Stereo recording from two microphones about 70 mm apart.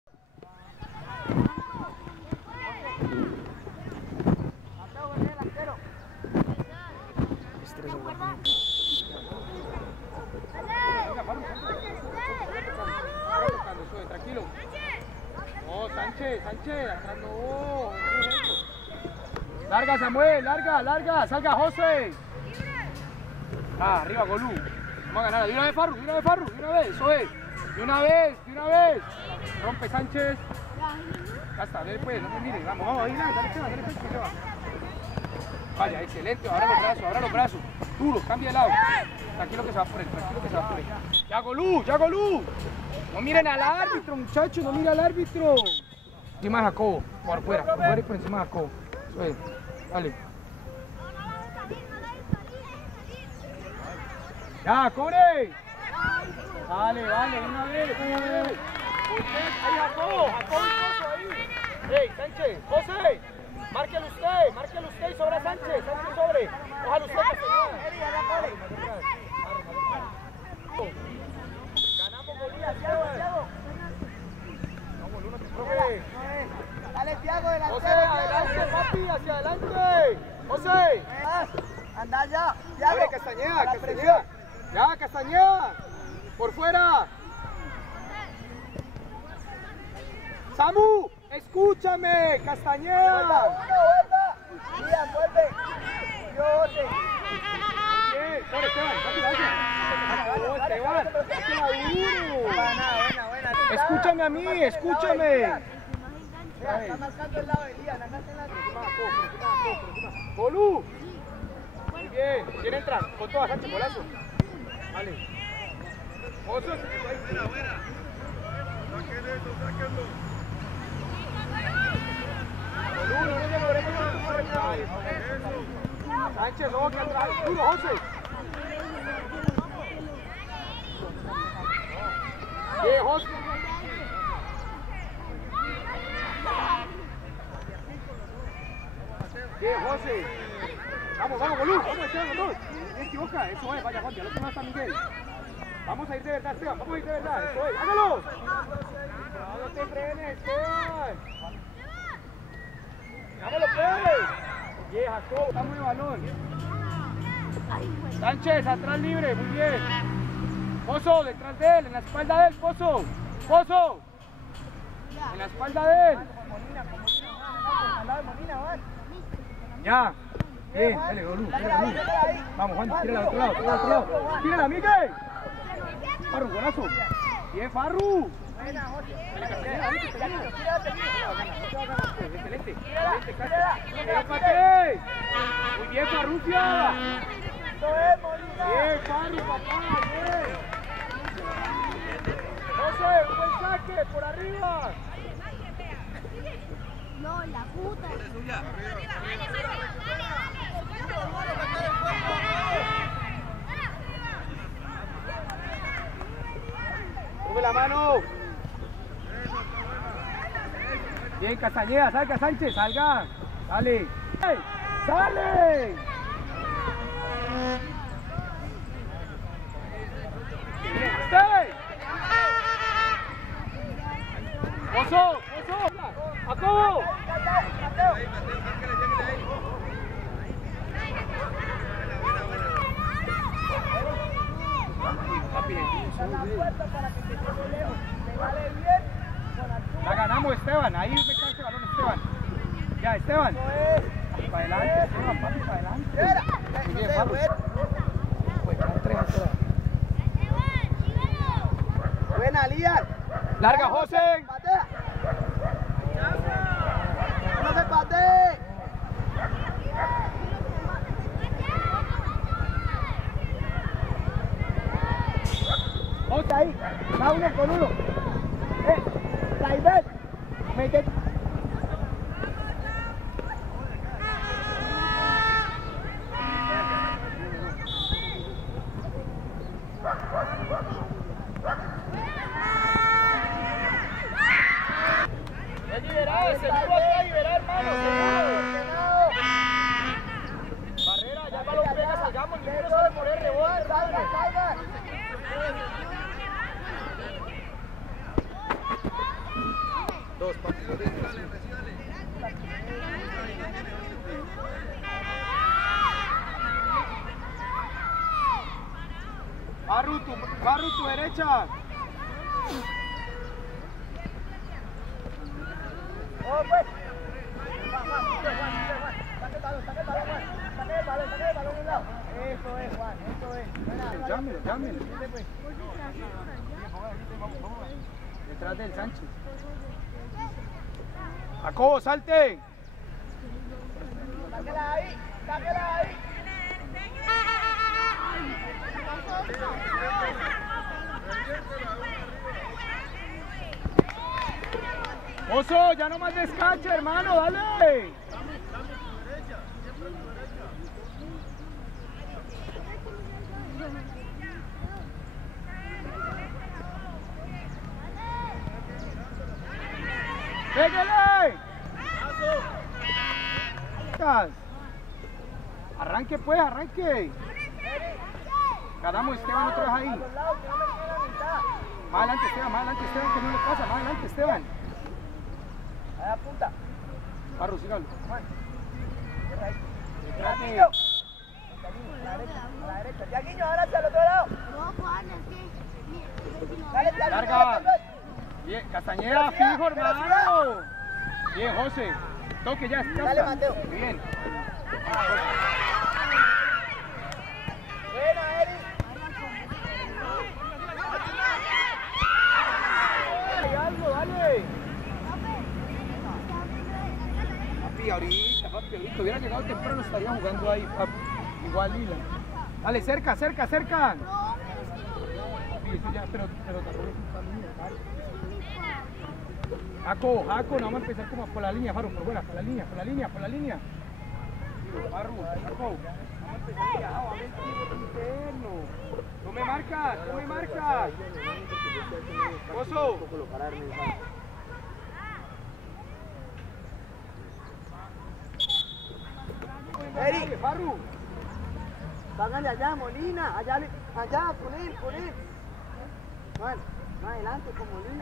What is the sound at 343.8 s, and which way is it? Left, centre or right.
Run, right.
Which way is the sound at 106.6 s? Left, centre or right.
Centre.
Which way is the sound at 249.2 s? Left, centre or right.
Centre.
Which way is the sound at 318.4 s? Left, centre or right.
Left.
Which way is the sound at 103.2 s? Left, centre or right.
Right.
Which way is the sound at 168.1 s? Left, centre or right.
Right.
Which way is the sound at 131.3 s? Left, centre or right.
Left.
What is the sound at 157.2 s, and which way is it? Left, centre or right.
Music, left.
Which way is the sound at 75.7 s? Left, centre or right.
Right.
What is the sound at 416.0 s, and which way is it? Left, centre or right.
Speech, left.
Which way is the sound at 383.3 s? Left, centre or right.
Right.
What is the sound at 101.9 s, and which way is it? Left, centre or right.
Speech, centre.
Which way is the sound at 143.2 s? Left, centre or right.
Right.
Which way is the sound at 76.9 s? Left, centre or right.
Right.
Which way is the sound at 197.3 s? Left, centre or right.
Left.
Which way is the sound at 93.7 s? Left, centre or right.
Right.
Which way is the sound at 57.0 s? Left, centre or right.
Left.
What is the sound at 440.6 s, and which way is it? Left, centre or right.
Speech, right.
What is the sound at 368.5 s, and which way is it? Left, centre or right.
Speech, left.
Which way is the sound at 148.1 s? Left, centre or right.
Left.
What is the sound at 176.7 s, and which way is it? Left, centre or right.
Run, left.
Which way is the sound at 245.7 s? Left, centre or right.
Right.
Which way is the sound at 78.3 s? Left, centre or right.
Right.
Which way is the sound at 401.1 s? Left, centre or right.
Left.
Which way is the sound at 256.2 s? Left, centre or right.
Right.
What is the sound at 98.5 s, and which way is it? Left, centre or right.
Speech, centre.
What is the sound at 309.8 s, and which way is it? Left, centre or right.
Speech, left.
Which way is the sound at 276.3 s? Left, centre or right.
Right.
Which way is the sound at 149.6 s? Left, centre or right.
Left.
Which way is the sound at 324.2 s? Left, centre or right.
Left.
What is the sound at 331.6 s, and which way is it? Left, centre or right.
Speech, left.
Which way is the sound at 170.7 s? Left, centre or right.
Right.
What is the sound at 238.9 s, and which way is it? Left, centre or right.
Vehicle, right.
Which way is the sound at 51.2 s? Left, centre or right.
Centre.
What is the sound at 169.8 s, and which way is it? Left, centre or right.
Speech, right.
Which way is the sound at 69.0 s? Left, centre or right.
Left.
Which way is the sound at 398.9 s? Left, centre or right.
Centre.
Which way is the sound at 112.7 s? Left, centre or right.
Right.